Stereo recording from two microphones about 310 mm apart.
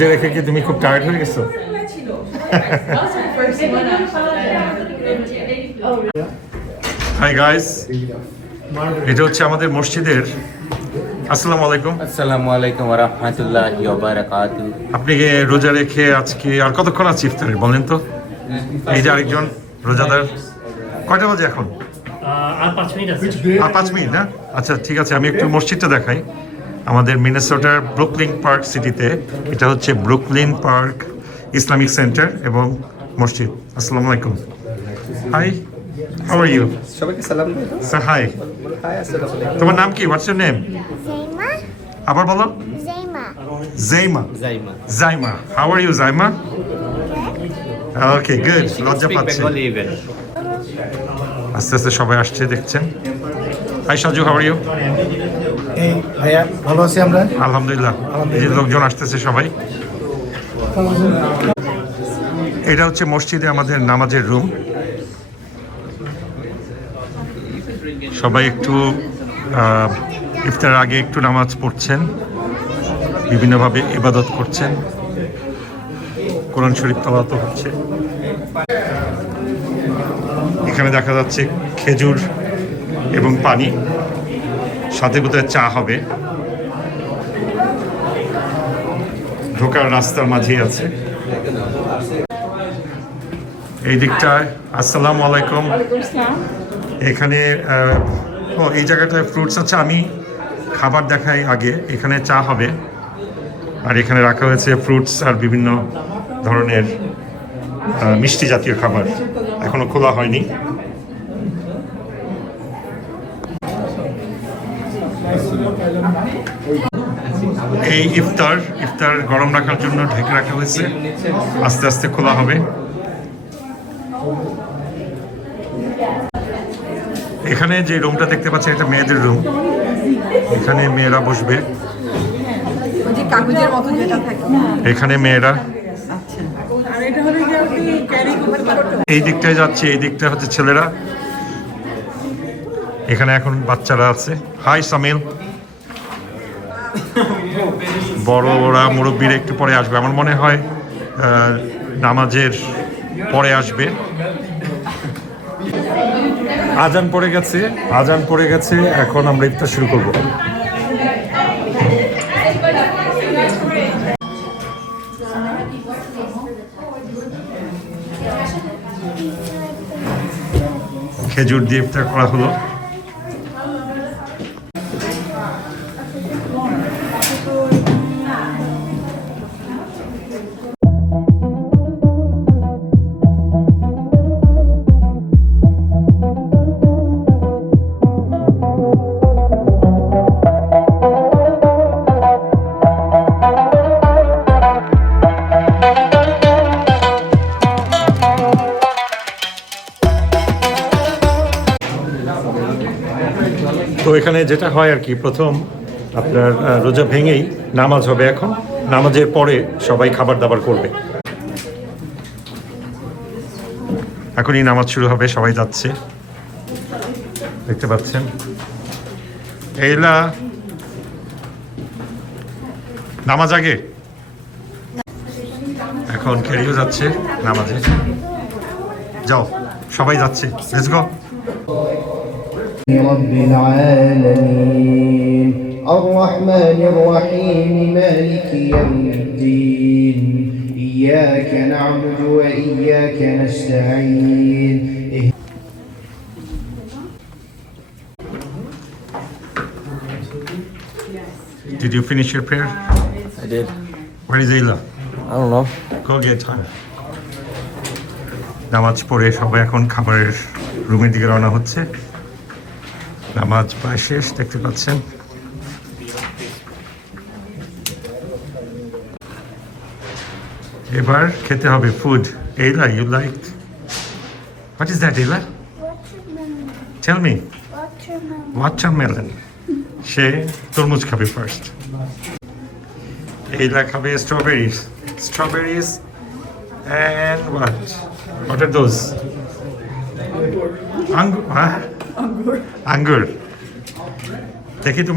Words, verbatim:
দেখে কি তুমি খুব টায়ার্ড হয়ে গেছো? হাই গাইস, এটা হচ্ছে আমাদের মসজিদের। আসসালামু আলাইকুম। আসসালামু আলাইকুম ওয়া রাহমাতুল্লাহি ওয়া বারাকাতুহু। আপনি রোজা রেখে আজকে আর কতক্ষণ আছে ইফতারে বলেন তো? এই যে আরেকজন রোজাদার। কয়টা বাজে এখন? আর পাঁচ মিনিট আছে। আর পাঁচ মিনিট না? আচ্ছা ঠিক আছে, আমি একটু মসজিদটা দেখাই। আমাদের মিনেসোটার ব্রুকলিন পার্ক সিটিতে, এটা হচ্ছে ব্রুকলিন পার্ক ইসলামিক সেন্টার এবং মসজিদ। আসসালামু আলাইকুম। High, how are you? সবাইকে সালাম দাও। Sir high. হাই, আসসালামু আলাইকুম। তোমার নাম কি? What's your name? জাইমা। আবার বলো। Zaima. Zaima. Zaima. Zaima. How are you Zaima? Okay, good. লজ্জা পাচ্ছি। আস্তে আস্তে সবাই আসছে দেখছেন। High Saju, how are you? এই ভাইয়া, ভালো আছি আমরা আলহামদুলিল্লাহ। এই যে লোকজন আসতেছে সবাই। এটা হচ্ছে মসজিদে আমাদের নামাজের রুম। সবাই একটু ইফতারের আগে একটু নামাজ পড়ছেন, বিভিন্নভাবে ইবাদত করছেন, কোরআন শরীফ তেলাওয়াত হচ্ছে। এখানে দেখা যাচ্ছে খেজুর এবং পানি, সাথে বোধহয় চা হবে। ঢোকার রাস্তার মাঝেই আছে। এই দিকটায় আসসালামু আলাইকুম। এখানে ও এই জায়গাটায় ফ্রুটস আছে। আমি খাবার দেখাই আগে। এখানে চা হবে, আর এখানে রাখা হয়েছে ফ্রুটস আর বিভিন্ন ধরনের মিষ্টি জাতীয় খাবার। এখনো খোলা হয়নি। এই ইফতার ইফতার গরম রাখার জন্য ঢেকে রাখা হয়েছে, আস্তে আস্তে খোলা হবে। এখানে যে রুমটা দেখতে পাচ্ছেন, এটা মেয়েদের রুম। এখানে মেয়েরা বসবে। এখানে মেয়েরা। এই দিকটায় যাচ্ছে, এই দিকটা হচ্ছে ছেলেরা। এখানে এখন বাচ্চারা আছে। হাই সামিল। বড়রা মুরব্বীরা একটু পরে আসবে, আমার মনে হয় নামাজের পরে আসবে। আজান পড়ে গেছে, আজান পড়ে গেছে। এখন আমরা ইফতার শুরু করব। খেজুর দিয়ে ইফতার করা হলো। তো এখানে যেটা হয় আর কি, প্রথম আপনার রোজা ভেঙেই নামাজ হবে। এখন নামাজের পরে সবাই খাবার দাবার করবে। এখনই নামাজ শুরু হবে, সবাই যাচ্ছে, দেখতে পাচ্ছেন। এইলা নামাজ আগে, এখন খেলিও যাচ্ছে নামাজে। যাও, সবাই যাচ্ছে, let's go. رب العالمين الرحمن الرحيم مالك يوم الدين إياك نعبد وإياك نستعين Did you finish your prayer? I did. Where is Ayla? I don't know. Go get her. নামাজ পড়ে সবাই এখন খাবারের রুমের দিকে রওনা হচ্ছে। নামাজ প্রায় শেষ, দেখতে পাচ্ছেন। এবার খেতে হবে food. Ayla, you like? What is that, Ayla? Watermelon. Tell me. Watermelon. Watermelon. সে তরমুজ খাবে ফার্স্ট। Ayla খাবে strawberries. Strawberries and what? What are those? Angur. Angur. Angur. দেখি তোমার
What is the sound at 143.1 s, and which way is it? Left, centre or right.
A man's voice, centre.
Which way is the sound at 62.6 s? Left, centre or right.
Centre.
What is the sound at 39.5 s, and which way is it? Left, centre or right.
A man's voice, centre.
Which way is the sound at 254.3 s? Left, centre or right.
Centre.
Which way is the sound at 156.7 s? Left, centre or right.
Centre.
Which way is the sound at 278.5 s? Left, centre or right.
Centre.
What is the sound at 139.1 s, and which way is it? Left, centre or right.
A man's voice, centre.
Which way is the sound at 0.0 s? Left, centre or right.
Centre.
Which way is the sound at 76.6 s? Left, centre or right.
Centre.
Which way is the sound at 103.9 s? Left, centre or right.
Centre.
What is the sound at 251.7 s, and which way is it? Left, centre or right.
A man's voice, centre.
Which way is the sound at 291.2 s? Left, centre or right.
Centre.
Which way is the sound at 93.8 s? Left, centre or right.
Centre.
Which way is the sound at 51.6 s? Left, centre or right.
Centre.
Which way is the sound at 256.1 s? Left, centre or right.
Left.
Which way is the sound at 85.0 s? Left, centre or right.
Centre.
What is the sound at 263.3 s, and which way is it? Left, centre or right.
Speech, centre.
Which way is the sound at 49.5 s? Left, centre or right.
Centre.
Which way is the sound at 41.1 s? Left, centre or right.
Centre.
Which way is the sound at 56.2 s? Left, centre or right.
Centre.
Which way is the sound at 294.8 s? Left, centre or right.
Centre.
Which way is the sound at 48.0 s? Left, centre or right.
Centre.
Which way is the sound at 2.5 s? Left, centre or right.
Centre.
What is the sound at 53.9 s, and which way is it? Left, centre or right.
A man's voice, centre.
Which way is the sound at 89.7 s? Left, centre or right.
Centre.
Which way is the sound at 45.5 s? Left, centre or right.
Centre.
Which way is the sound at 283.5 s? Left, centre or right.
Centre.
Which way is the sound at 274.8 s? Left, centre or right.
Centre.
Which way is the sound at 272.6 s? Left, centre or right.
Centre.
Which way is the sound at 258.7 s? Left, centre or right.
Centre.